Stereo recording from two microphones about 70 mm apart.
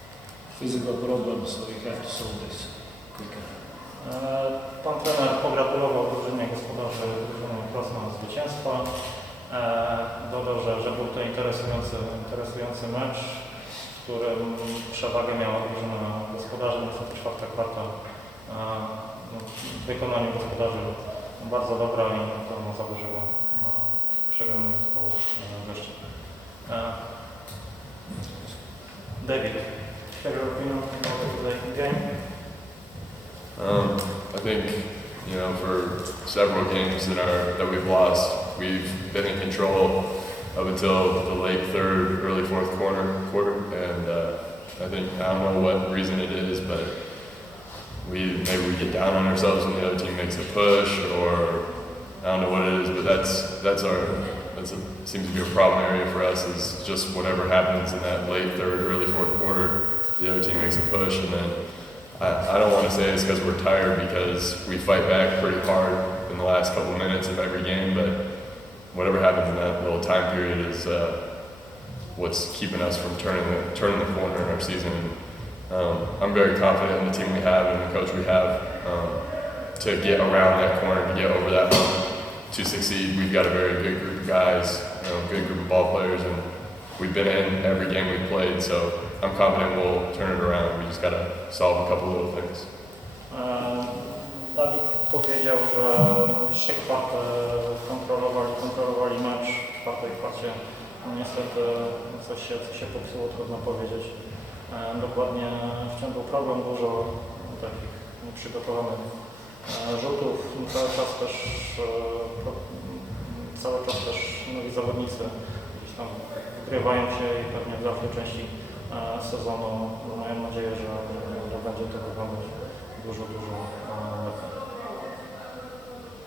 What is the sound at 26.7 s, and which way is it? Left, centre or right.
Speech, right.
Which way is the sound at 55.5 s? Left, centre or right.
Centre.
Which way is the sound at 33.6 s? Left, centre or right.
Centre.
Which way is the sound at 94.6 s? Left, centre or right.
Right.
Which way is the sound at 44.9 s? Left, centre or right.
Centre.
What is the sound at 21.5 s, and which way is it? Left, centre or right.
Speech, right.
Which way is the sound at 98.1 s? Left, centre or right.
Right.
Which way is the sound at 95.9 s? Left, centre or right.
Centre.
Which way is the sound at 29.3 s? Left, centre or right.
Right.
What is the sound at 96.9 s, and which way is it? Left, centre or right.
Music, right.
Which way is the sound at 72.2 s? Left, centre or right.
Centre.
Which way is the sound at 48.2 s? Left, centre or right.
Centre.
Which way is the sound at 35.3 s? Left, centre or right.
Centre.